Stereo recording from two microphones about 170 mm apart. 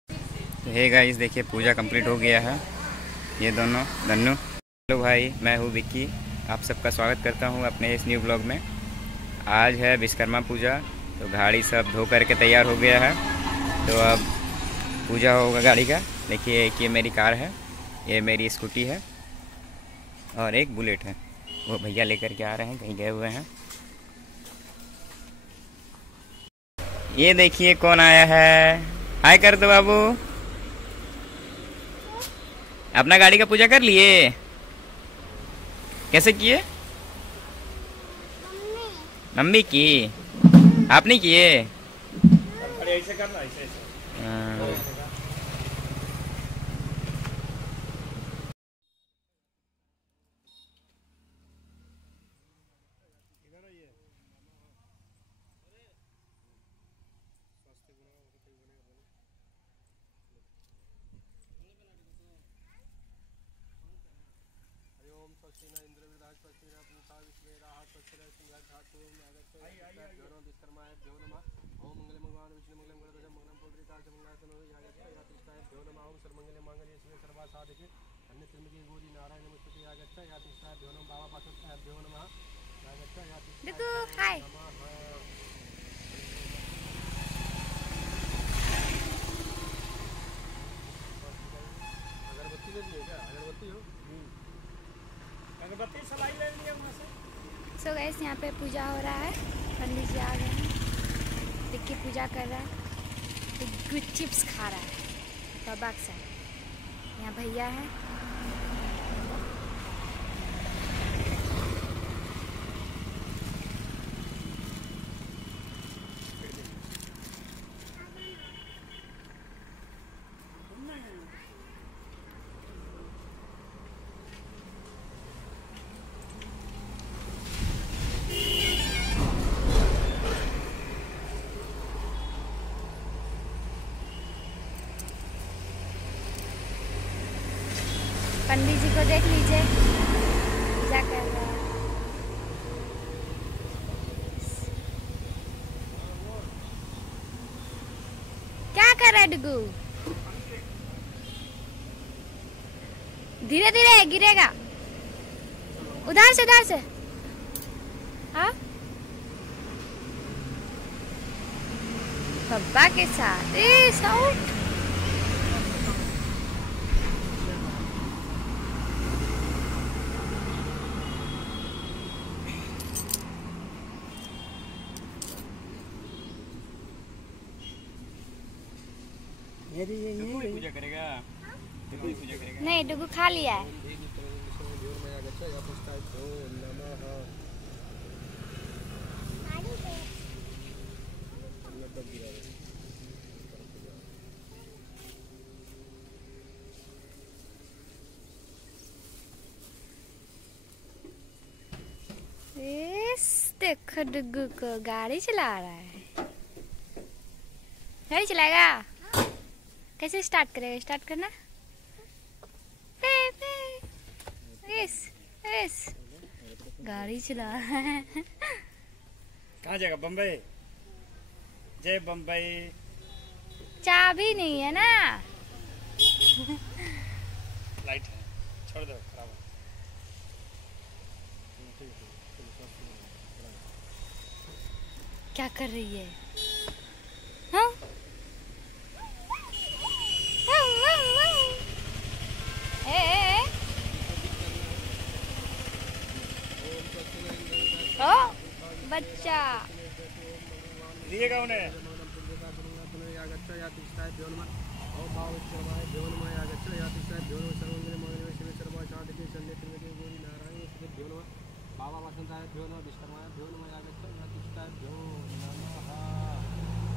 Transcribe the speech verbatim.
तो hey guys देखिए पूजा complete हो गया है। ये दोनों धन्नू। हेलो भाई, मैं हूँ विक्की, आप सबका स्वागत करता हूँ अपने इस न्यू ब्लॉग में। आज है विश्वकर्मा पूजा, तो गाड़ी सब धो करके तैयार हो गया है। तो अब पूजा होगा गाड़ी का। देखिए एक ये मेरी कार है, ये मेरी स्कूटी है और एक बुलेट है। वो भैया लेकर के आ रहे हैं, कहीं गए हुए हैं। ये देखिए कौन आया है, हाय कर दो बाबू। अपना गाड़ी का पूजा कर लिए? कैसे किए? मम्मी की, आपने किए? ऐसे करना, ऐसे ऐसे। हाय अगरबत्ती ले लिए क्या? अगरबत्ती हो? अगरबत्ती सलाई ले लिया वहाँ से। सो गाइस यहाँ पे पूजा हो रहा है, पंडित जी आ गए हैं। विक्की पूजा कर रहा है, गुड चिप्स खा रहा है तबाक से। यहाँ भैया है, पंडित जी को देख लीजिए पूजा कर रहा है। क्या कर रहा है डुगू? धीरे धीरे गिरेगा, उधर से उधर से। हाँ पप्पा के साथ। ए साउंड पूजा करेगा? पूजा करेगा? नहीं, डुगू खा लिया है। देखो डुगू को गाड़ी चला रहा है। गाड़ी चलाएगा? कैसे स्टार्ट करेगा? स्टार्ट करना। पे पे इस इस गाड़ी चला रहा है। कहाँ जाएगा? बम्बई? जय बम्बई। चाबी नहीं है ना। लाइट है, छोड़ दो, खराब है। क्या कर रही है? हाँ ए, ए, ए। ओ बच्चा दिएगा उन्हें। बाबा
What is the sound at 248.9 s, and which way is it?
Speech, 5° left (ahead or behind).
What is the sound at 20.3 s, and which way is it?
Speech, 15° right (ahead or behind).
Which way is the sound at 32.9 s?
5° right (ahead or behind).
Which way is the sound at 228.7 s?
40° right (ahead or behind).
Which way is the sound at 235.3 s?
Centre (ahead or behind).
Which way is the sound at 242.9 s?
5° left (ahead or behind).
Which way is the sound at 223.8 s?
5° right (ahead or behind).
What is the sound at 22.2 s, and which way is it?
Speech, 10° right (ahead or behind).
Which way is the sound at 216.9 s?
Centre (ahead or behind).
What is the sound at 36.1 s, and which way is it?
A man's voice, 5° right (ahead or behind).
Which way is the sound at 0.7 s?
10° right (ahead or behind).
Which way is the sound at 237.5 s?
Centre (ahead or behind).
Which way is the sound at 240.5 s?
Centre (ahead or behind).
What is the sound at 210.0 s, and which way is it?
Speech, 5° right (ahead or behind).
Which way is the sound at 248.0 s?
5° right (ahead or behind).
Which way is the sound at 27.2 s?
20° right (ahead or behind).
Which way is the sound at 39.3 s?
5° right (ahead or behind).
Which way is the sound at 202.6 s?
15° right (ahead or behind).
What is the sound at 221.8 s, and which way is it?
A man's voice, 70° right (ahead or behind).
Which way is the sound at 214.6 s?
Centre (ahead or behind).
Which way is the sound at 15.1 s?
15° right (ahead or behind).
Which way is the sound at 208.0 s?
Centre (ahead or behind).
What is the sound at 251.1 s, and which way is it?
Speech, 65° right (ahead or behind).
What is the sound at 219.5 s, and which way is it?
A man's voice, 75° right (ahead or behind).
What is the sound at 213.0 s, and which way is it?
Child singing, 5° right (ahead or behind).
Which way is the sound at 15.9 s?
10° right (ahead or behind).